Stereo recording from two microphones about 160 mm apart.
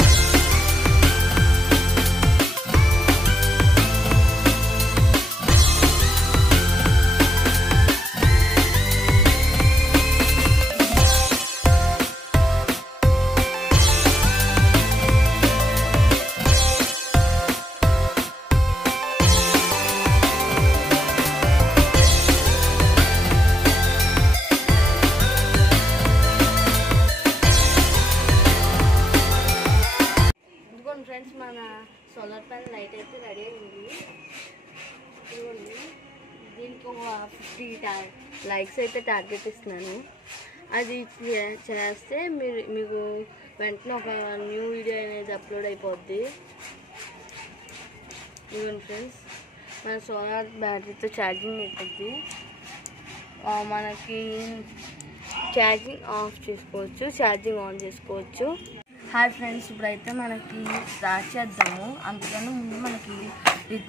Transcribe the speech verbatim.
Friends మన solar panel light అయితే ready అయింది. ఇదిగోండి, దీనికి ఒక ఫిఫ్టీ లైక్స్ అయితే టార్గెట్ ఇస్తున్నాను. అది చేస్తే మీరు మీకు వెంటనే ఒక న్యూ వీడియో అనేది అప్లోడ్ అయిపోద్ది. ఇదిగోండి ఫ్రెండ్స్, మన సోలార్ బ్యాటరీతో ఛార్జింగ్ అవుతుంది. మనకి ఛార్జింగ్ ఆఫ్ చేసుకోవచ్చు, ఛార్జింగ్ ఆన్ చేసుకోవచ్చు. హాయ్ ఫ్రెండ్స్, ఇప్పుడైతే మనకి స్టార్ట్ చేద్దాము. అందుకని ముందు మనకి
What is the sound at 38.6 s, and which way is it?
Speech, 60° left (ahead or behind).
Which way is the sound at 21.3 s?
Centre (ahead or behind).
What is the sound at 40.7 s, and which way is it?
Speech, 65° left (ahead or behind).